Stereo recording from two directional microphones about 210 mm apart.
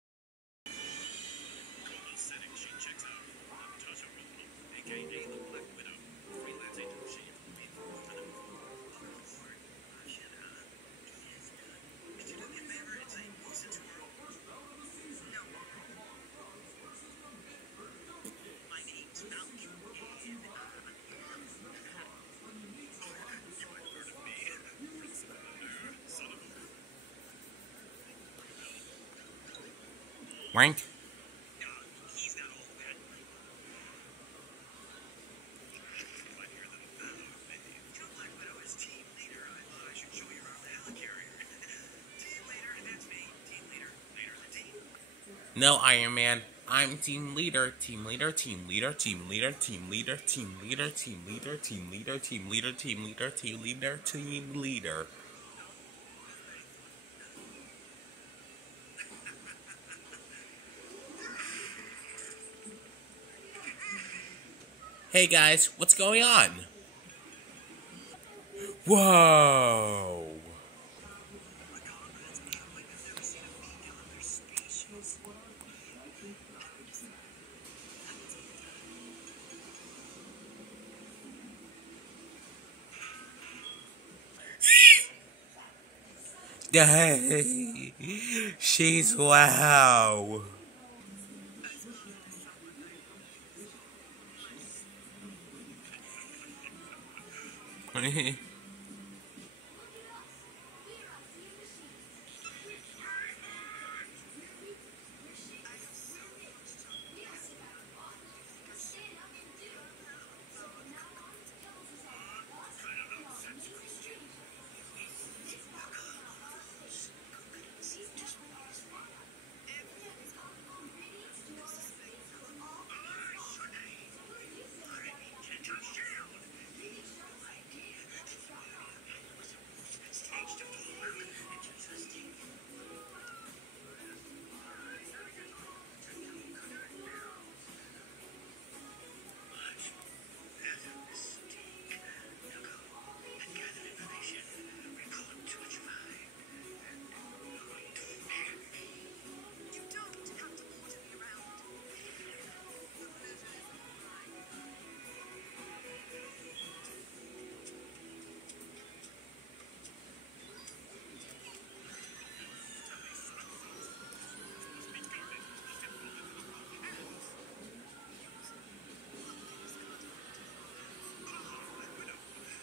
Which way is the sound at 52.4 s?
5° left (ahead or behind).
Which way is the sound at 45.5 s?
Centre (ahead or behind).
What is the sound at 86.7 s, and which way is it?
Speech, centre (ahead or behind).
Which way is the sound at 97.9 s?
Centre (ahead or behind).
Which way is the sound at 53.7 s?
10° right (ahead or behind).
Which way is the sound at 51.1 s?
15° left (ahead or behind).